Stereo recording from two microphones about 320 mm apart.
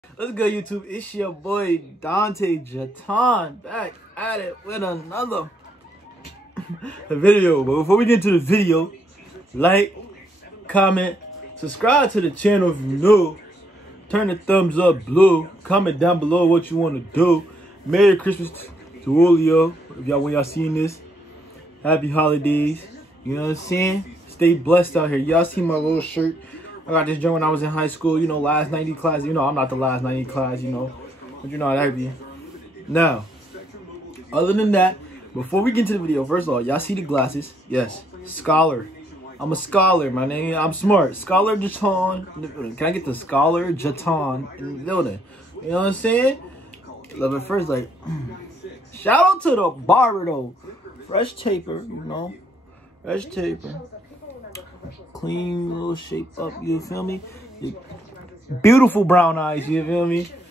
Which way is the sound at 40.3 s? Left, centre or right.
Centre.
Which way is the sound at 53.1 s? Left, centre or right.
Centre.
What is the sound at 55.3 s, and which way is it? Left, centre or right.
Speech, left.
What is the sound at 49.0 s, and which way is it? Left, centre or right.
Speech, centre.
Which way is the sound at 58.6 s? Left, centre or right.
Centre.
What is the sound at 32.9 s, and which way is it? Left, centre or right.
Speech, centre.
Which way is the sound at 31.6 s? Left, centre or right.
Centre.